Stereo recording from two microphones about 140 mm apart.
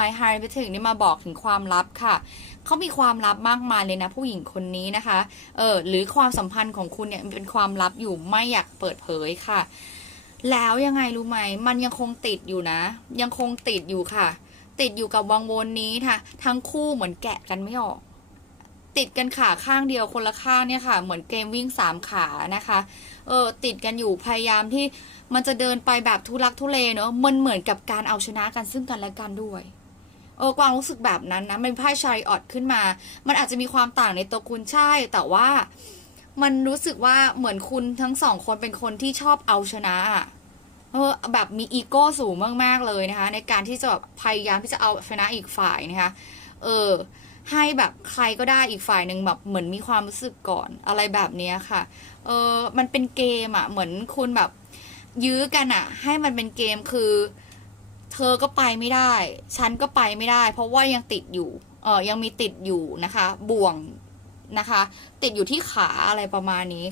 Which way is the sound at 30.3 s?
50° left (ahead or behind).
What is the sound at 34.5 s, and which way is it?
A woman's voice, 65° left (ahead or behind).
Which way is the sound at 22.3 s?
40° left (ahead or behind).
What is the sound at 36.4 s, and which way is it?
A woman's voice, 80° left.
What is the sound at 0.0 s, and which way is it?
A woman's voice, 50° left (ahead or behind).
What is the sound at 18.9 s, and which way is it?
A woman's voice, 60° left (ahead or behind).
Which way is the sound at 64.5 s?
45° left (ahead or behind).